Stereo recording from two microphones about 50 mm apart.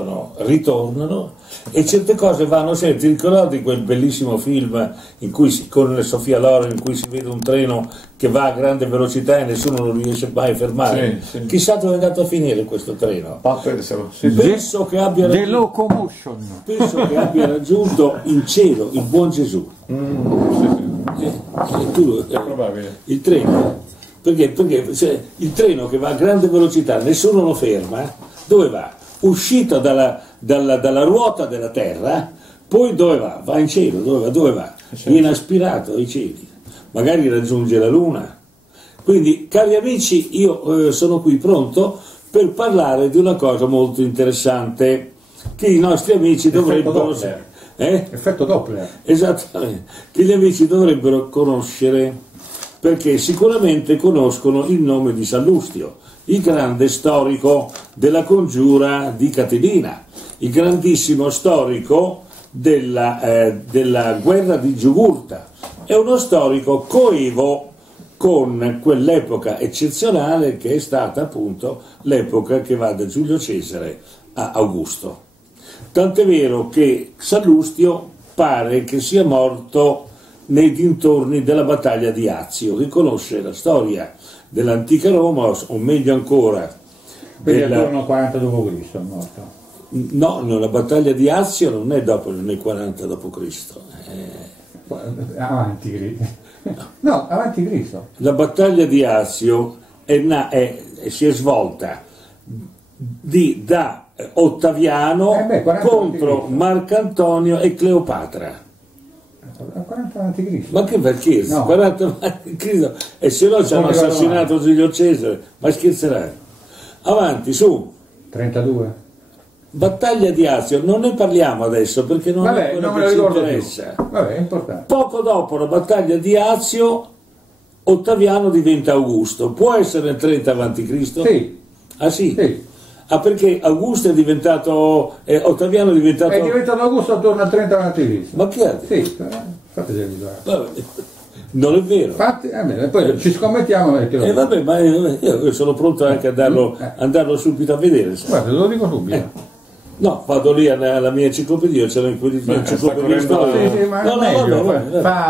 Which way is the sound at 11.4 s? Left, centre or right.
Centre.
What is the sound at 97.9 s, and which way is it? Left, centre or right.
Speech, centre.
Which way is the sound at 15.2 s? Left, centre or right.
Right.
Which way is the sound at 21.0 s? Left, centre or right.
Centre.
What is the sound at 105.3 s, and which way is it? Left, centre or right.
Speech, centre.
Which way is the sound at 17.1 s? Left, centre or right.
Centre.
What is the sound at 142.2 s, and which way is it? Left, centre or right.
Speech, centre.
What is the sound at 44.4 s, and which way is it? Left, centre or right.
Speech, centre.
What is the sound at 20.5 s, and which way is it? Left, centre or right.
Filing, centre.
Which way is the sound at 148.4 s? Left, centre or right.
Right.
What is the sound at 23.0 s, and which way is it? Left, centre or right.
Speech, centre.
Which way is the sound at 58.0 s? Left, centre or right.
Centre.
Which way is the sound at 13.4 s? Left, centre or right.
Centre.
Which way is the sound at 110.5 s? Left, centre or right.
Centre.